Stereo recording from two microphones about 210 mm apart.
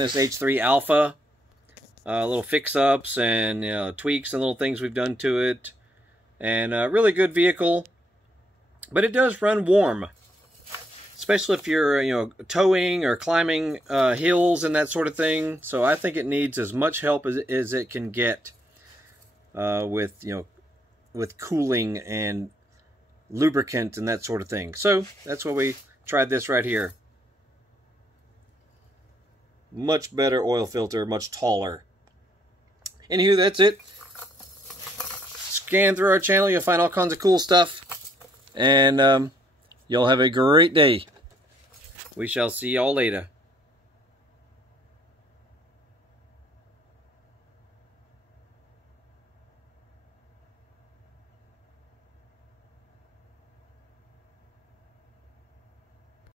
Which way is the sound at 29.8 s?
15° right (ahead or behind).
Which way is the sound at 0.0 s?
15° right (ahead or behind).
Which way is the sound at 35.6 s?
10° right (ahead or behind).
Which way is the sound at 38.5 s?
20° right (ahead or behind).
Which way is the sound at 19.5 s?
10° right (ahead or behind).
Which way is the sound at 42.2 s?
5° right (ahead or behind).